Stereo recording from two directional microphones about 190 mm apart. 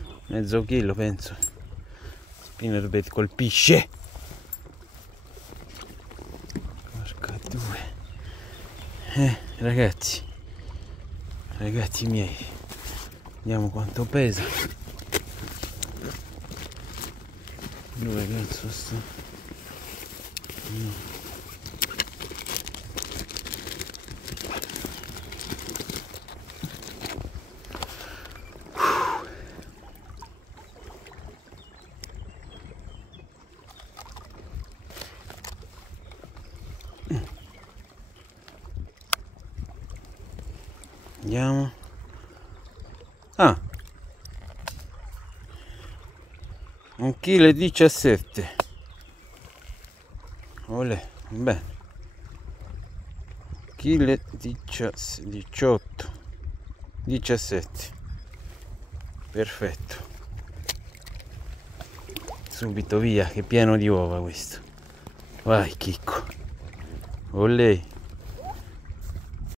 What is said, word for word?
Mezzo chilo penso. Spinner bait colpisce. Porca due. Eh ragazzi. Ragazzi miei. Vediamo quanto pesa. Dove cazzo sta? No. Andiamo. Ah, un chilo e diciassette. Olè, bene. Chilo e diciotto, diciassette. Perfetto. Subito via, che pieno di uova questo. Vai Chicco. Olè.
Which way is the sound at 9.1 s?
Centre (ahead or behind).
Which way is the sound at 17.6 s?
45° left (ahead or behind).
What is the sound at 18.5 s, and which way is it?
Speech, 25° left (ahead or behind).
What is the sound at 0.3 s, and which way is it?
Speech, centre (ahead or behind).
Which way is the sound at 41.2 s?
Centre (ahead or behind).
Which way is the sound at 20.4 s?
50° left (ahead or behind).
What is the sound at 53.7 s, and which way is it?
Speech, 5° left (ahead or behind).